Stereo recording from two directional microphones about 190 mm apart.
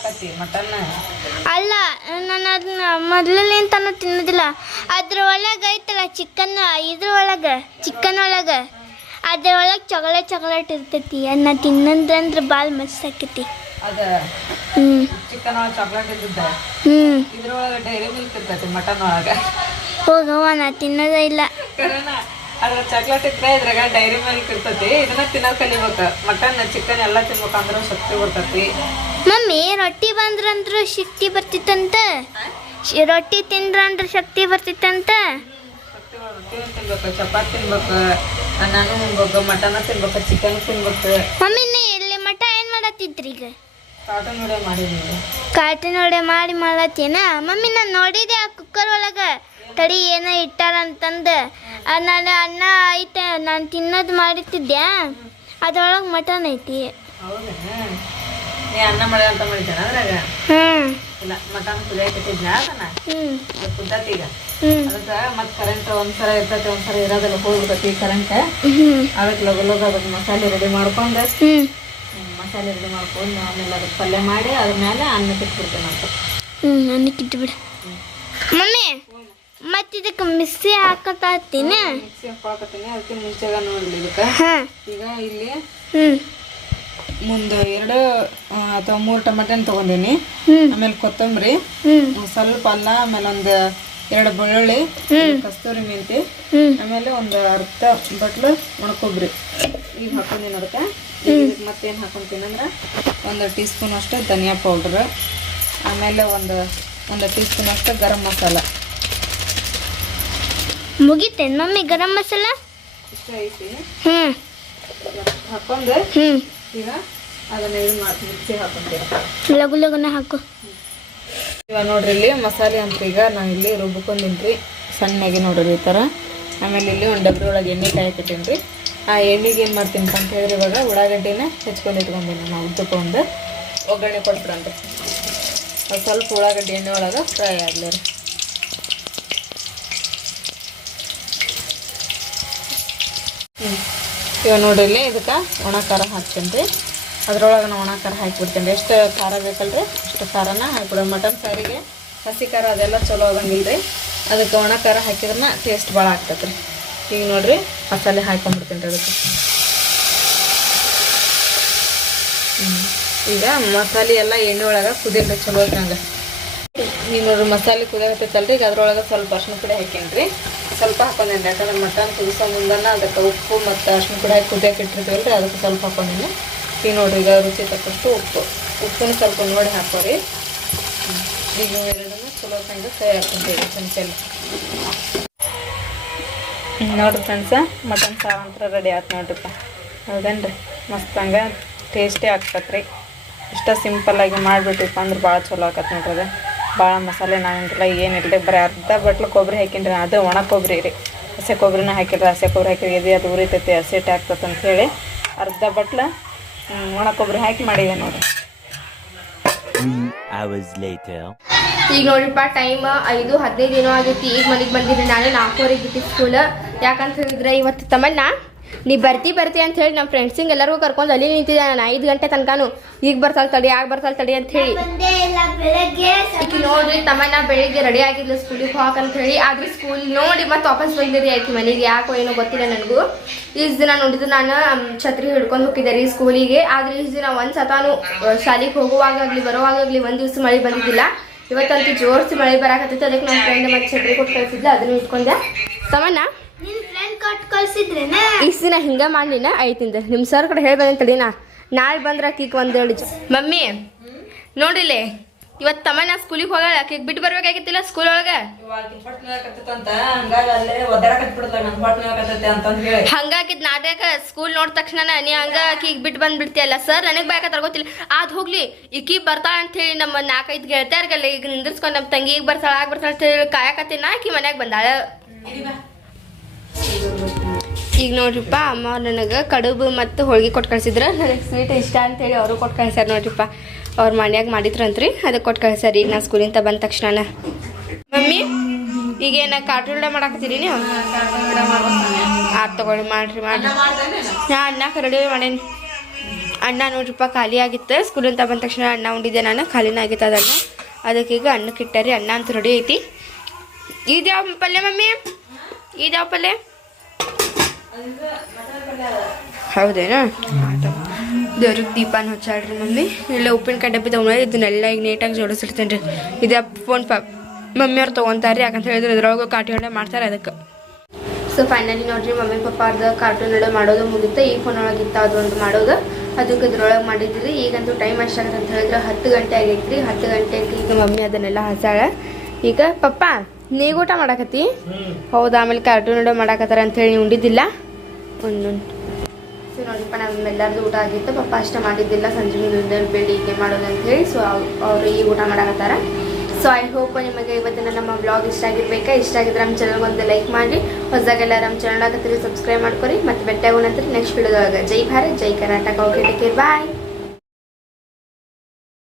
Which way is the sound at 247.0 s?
Centre (ahead or behind).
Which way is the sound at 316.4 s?
10° right (ahead or behind).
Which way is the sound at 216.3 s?
Centre (ahead or behind).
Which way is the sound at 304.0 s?
15° right (ahead or behind).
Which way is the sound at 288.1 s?
Centre (ahead or behind).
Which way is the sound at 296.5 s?
5° right (ahead or behind).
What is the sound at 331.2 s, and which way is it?
A woman's voice, 10° left (ahead or behind).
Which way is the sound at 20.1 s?
5° left (ahead or behind).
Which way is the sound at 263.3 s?
Centre (ahead or behind).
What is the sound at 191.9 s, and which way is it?
A woman's voice, centre (ahead or behind).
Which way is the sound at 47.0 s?
20° left (ahead or behind).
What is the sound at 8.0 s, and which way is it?
A child's voice, centre (ahead or behind).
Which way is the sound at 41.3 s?
5° left (ahead or behind).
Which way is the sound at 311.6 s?
5° left (ahead or behind).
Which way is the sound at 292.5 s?
5° right (ahead or behind).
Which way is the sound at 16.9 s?
5° left (ahead or behind).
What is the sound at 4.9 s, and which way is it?
Speech, 5° right (ahead or behind).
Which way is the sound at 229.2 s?
Centre (ahead or behind).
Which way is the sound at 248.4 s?
15° right (ahead or behind).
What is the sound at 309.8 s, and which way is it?
Speech, 10° right (ahead or behind).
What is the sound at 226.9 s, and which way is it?
A woman's voice, 5° right (ahead or behind).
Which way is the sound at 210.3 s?
Centre (ahead or behind).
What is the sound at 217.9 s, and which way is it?
A woman's voice, 5° right (ahead or behind).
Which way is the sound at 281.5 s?
30° left (ahead or behind).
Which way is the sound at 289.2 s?
5° right (ahead or behind).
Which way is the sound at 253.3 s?
Centre (ahead or behind).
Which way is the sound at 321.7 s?
5° right (ahead or behind).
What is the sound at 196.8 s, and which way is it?
A woman's voice, centre (ahead or behind).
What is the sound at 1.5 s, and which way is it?
A child's voice, 5° left (ahead or behind).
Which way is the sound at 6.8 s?
10° right (ahead or behind).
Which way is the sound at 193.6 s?
Centre (ahead or behind).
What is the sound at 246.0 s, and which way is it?
A woman's voice, 60° right (ahead or behind).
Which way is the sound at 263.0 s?
Centre (ahead or behind).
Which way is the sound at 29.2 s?
Centre (ahead or behind).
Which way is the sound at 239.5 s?
5° right (ahead or behind).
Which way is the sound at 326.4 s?
5° right (ahead or behind).